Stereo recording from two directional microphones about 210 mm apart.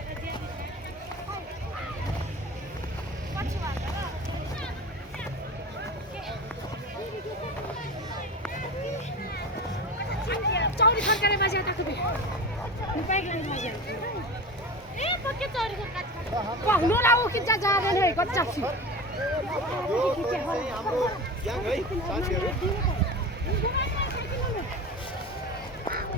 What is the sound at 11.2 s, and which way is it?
Hubbub, 50° left (ahead or behind).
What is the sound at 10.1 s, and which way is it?
Vehicle, 55° left (ahead or behind).